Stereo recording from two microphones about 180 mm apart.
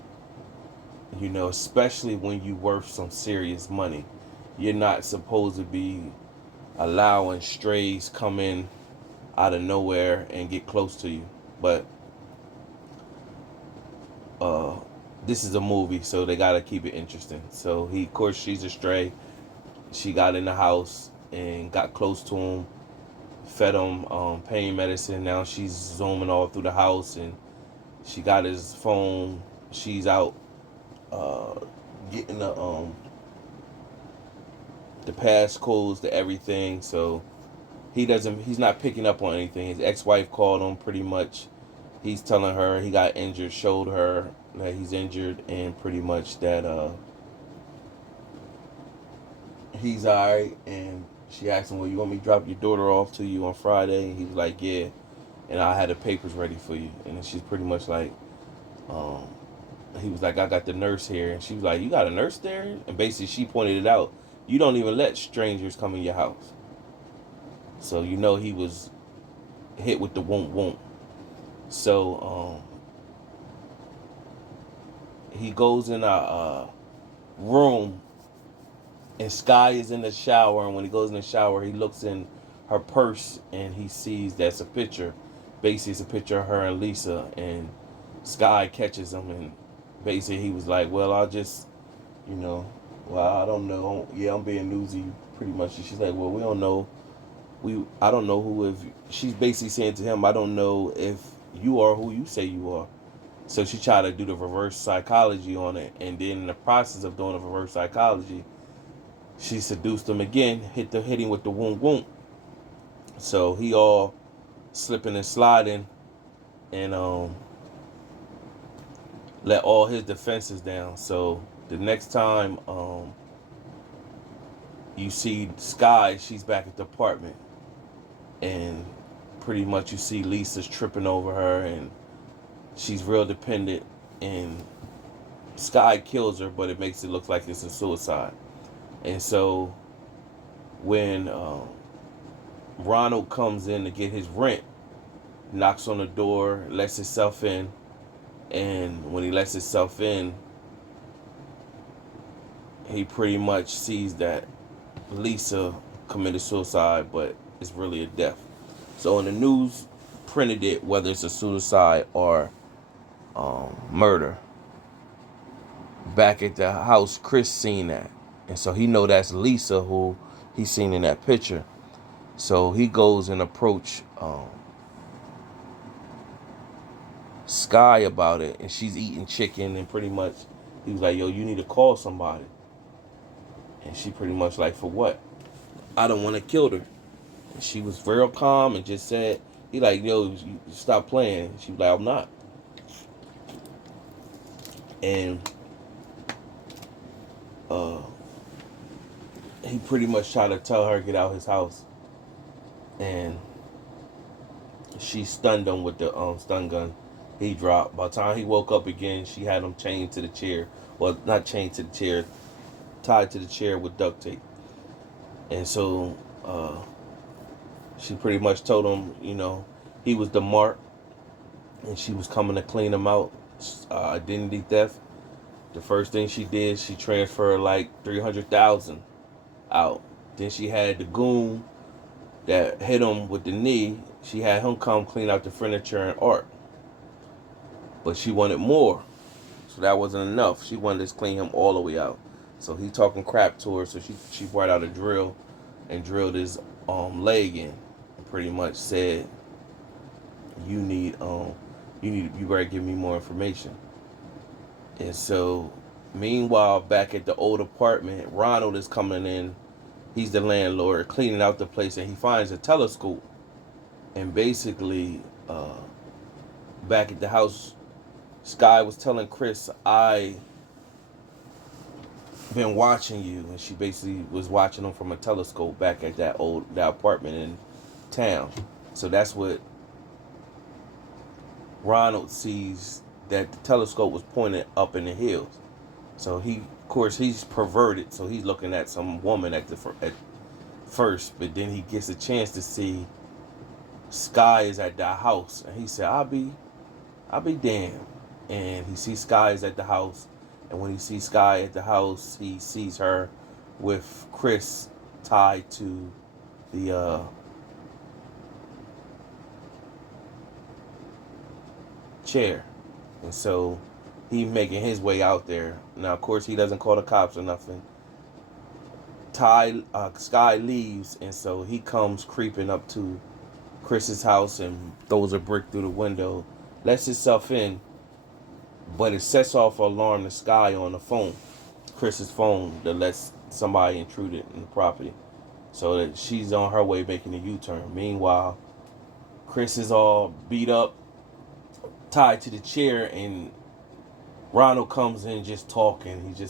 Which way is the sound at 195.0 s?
40° right (ahead or behind).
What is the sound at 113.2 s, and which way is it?
Speech, 35° right (ahead or behind).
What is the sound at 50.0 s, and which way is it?
Speech, 50° right (ahead or behind).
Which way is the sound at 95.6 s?
50° right (ahead or behind).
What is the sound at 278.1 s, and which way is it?
Speech, 40° right (ahead or behind).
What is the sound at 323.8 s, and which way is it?
Speech, 35° right (ahead or behind).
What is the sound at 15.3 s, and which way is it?
Speech, 35° right (ahead or behind).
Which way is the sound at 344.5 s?
40° right (ahead or behind).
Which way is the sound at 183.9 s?
45° right (ahead or behind).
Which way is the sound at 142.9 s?
35° right (ahead or behind).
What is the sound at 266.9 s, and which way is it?
Speech, 35° right (ahead or behind).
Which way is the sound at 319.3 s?
35° right (ahead or behind).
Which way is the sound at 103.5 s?
35° right (ahead or behind).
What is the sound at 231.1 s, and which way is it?
A man's voice, 30° right (ahead or behind).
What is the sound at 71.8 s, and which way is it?
Speech, 40° right (ahead or behind).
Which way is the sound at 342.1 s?
40° right (ahead or behind).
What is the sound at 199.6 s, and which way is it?
Speech, 30° right (ahead or behind).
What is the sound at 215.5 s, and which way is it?
Speech, 35° right (ahead or behind).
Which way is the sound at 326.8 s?
45° right (ahead or behind).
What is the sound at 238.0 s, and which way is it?
A man's voice, 30° right (ahead or behind).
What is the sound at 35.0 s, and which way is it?
Speech, 40° right (ahead or behind).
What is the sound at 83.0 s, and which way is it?
Speech, 40° right (ahead or behind).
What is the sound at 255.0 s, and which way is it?
Speech, 35° right (ahead or behind).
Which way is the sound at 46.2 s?
40° right (ahead or behind).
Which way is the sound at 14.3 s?
40° right (ahead or behind).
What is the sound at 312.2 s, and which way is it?
Speech, 35° right (ahead or behind).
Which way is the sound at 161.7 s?
25° right (ahead or behind).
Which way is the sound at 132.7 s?
35° right (ahead or behind).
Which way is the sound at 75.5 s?
40° right (ahead or behind).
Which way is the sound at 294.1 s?
35° right (ahead or behind).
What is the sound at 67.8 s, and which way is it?
Speech, 40° right (ahead or behind).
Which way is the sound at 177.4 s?
25° right (ahead or behind).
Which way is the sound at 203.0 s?
45° right (ahead or behind).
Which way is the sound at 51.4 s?
45° right (ahead or behind).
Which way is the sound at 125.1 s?
35° right (ahead or behind).